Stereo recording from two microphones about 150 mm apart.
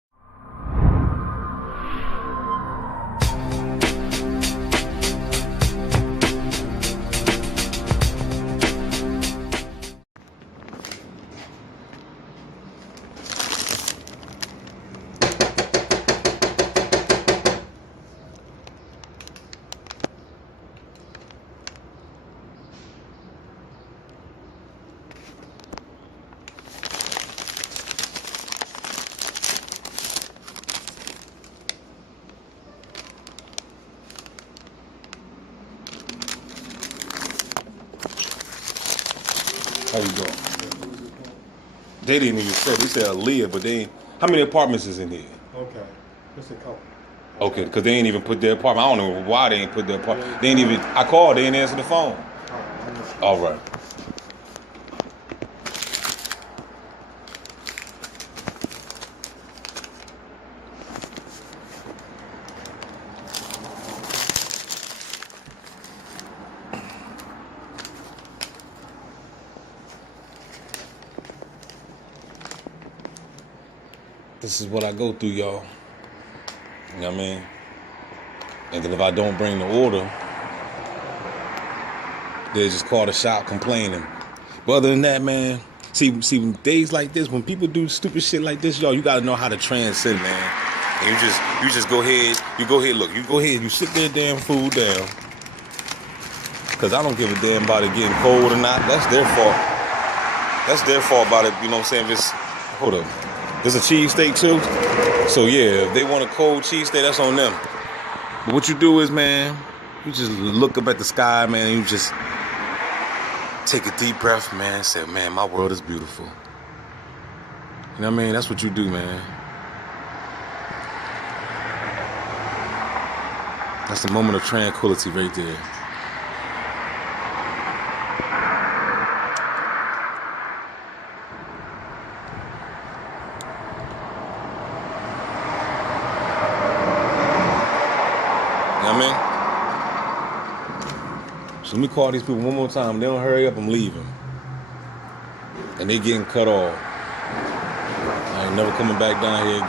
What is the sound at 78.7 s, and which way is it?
Speech, 45° right (ahead or behind).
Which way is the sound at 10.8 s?
35° left (ahead or behind).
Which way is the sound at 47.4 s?
50° right (ahead or behind).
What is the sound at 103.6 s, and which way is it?
Speech, 20° right (ahead or behind).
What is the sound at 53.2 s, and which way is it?
A man's voice, 45° right (ahead or behind).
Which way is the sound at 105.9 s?
90° right.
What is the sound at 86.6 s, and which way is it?
Speech, 30° right (ahead or behind).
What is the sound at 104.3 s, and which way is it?
Speech, 35° right (ahead or behind).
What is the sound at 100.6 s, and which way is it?
Speech, 20° right (ahead or behind).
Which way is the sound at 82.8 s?
90° right.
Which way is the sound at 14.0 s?
50° left (ahead or behind).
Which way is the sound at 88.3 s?
45° right (ahead or behind).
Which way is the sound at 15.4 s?
90° right.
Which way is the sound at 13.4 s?
55° left (ahead or behind).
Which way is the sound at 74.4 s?
50° right (ahead or behind).